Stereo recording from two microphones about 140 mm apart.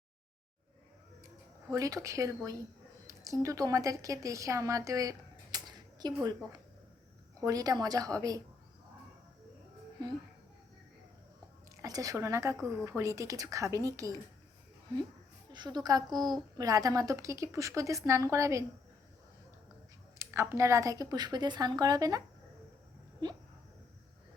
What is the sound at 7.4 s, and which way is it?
A woman's voice, 25° right (ahead or behind).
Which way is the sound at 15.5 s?
30° right (ahead or behind).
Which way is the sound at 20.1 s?
20° right (ahead or behind).